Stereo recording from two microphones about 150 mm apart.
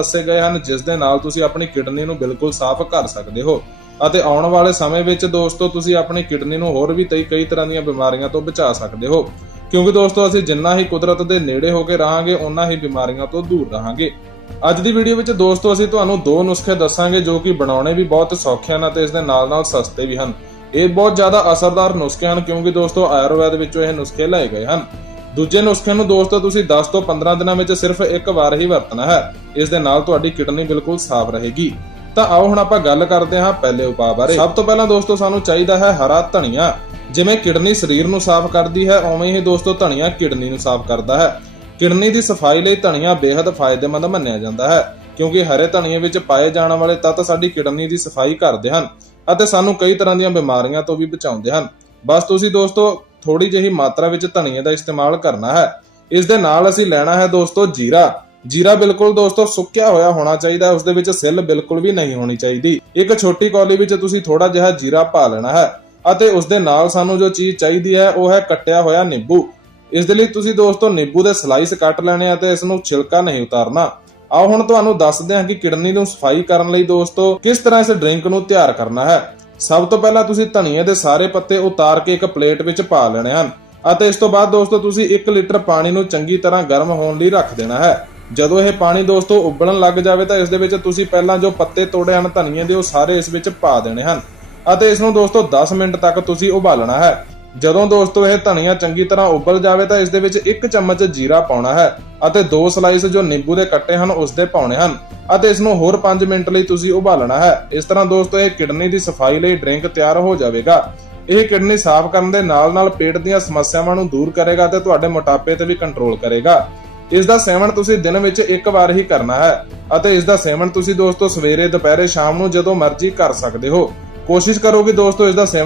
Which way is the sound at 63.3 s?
30° right (ahead or behind).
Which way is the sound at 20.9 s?
35° right (ahead or behind).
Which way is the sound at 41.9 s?
30° right (ahead or behind).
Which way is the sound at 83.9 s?
35° right (ahead or behind).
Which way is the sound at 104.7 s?
30° right (ahead or behind).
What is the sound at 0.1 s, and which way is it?
A man's voice, 30° right (ahead or behind).